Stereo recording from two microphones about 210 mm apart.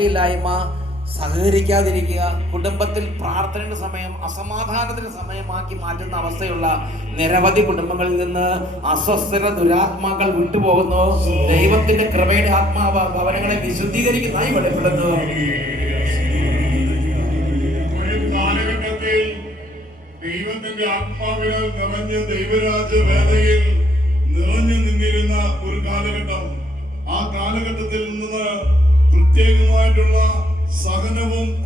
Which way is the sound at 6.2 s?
35° right (ahead or behind).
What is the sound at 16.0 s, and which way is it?
Music, 40° right (ahead or behind).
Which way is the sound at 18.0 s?
40° right (ahead or behind).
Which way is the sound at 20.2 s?
40° right (ahead or behind).